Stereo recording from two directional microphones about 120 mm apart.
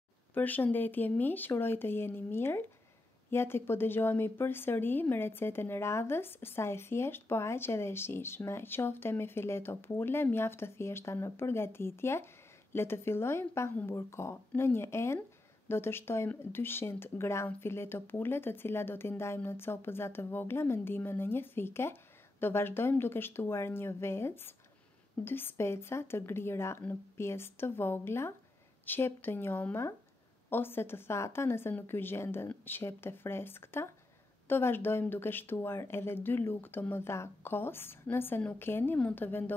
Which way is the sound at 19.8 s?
20° left (ahead or behind).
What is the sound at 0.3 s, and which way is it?
A woman's voice, 15° left (ahead or behind).